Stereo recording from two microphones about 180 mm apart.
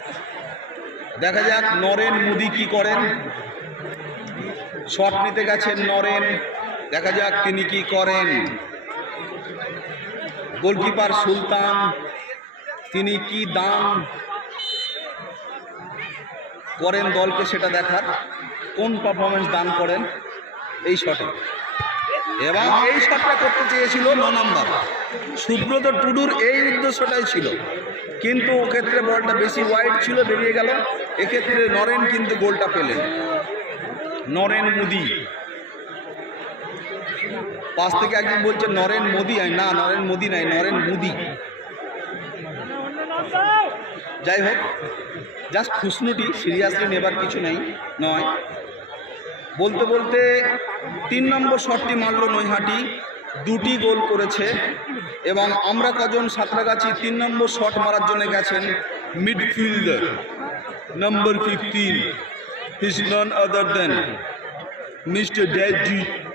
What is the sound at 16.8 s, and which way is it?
A man's voice, 75° left (ahead or behind).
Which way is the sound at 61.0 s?
65° left (ahead or behind).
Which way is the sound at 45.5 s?
75° left (ahead or behind).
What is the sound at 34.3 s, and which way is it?
A man's voice, 65° left (ahead or behind).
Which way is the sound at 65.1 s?
70° left (ahead or behind).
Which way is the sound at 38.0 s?
70° left (ahead or behind).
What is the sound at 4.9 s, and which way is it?
A man's voice, 75° left (ahead or behind).